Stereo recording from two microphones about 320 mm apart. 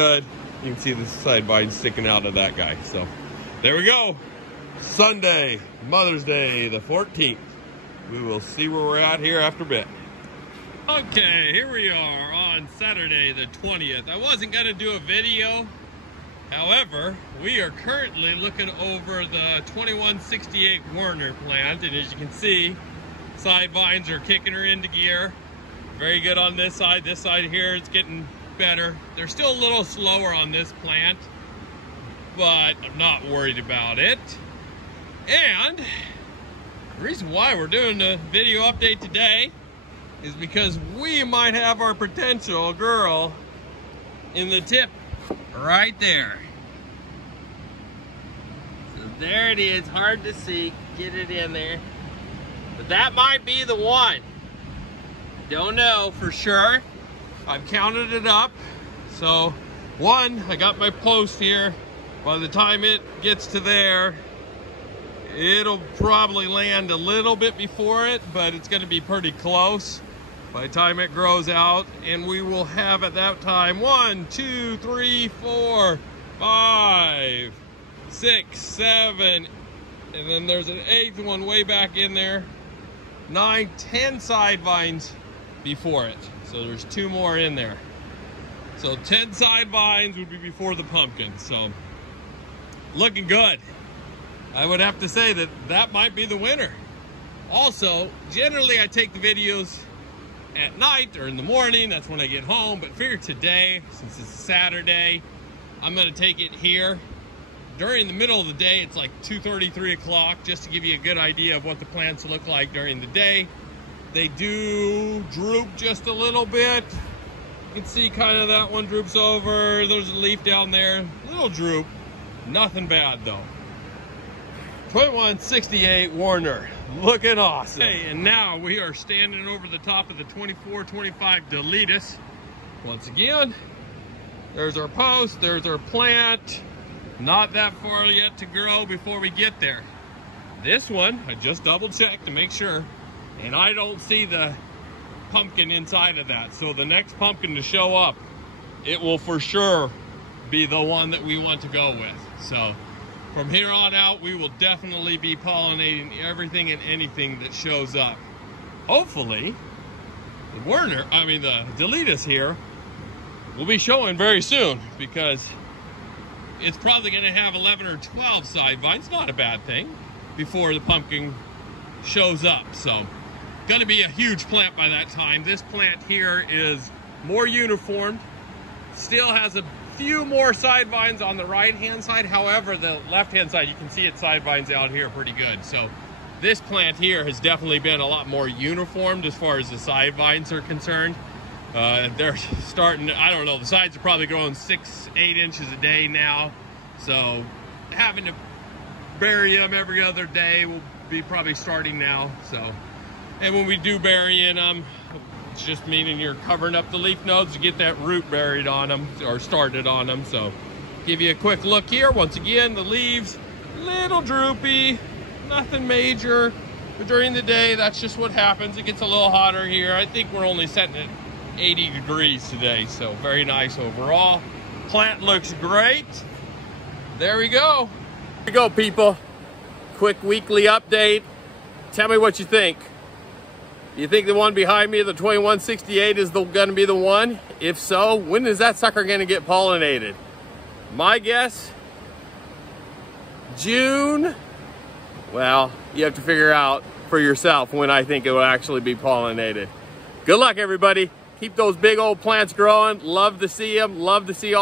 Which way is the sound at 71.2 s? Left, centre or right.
Centre.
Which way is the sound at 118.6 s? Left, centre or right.
Centre.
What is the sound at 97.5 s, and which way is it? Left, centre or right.
Speech, centre.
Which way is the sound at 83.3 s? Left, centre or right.
Centre.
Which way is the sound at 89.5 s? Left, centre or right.
Centre.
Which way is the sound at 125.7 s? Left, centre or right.
Centre.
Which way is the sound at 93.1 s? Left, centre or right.
Left.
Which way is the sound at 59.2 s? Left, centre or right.
Centre.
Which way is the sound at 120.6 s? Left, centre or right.
Left.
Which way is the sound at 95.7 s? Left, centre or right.
Left.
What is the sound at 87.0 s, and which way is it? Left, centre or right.
Speech, left.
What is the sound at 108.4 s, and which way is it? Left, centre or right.
Speech, centre.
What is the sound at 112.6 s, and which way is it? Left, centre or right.
Speech, left.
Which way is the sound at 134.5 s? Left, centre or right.
Centre.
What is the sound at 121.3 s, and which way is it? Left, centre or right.
A man's voice, centre.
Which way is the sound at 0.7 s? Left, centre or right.
Centre.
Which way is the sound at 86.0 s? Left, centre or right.
Centre.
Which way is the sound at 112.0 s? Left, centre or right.
Centre.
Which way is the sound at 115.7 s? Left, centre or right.
Centre.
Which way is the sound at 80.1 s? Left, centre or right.
Left.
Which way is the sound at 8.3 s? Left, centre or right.
Centre.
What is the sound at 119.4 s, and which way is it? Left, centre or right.
Mantra, left.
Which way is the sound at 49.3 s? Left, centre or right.
Left.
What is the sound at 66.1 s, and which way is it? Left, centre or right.
A man's voice, centre.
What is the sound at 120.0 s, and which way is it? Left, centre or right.
A man's voice, centre.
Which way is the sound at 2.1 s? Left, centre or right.
Left.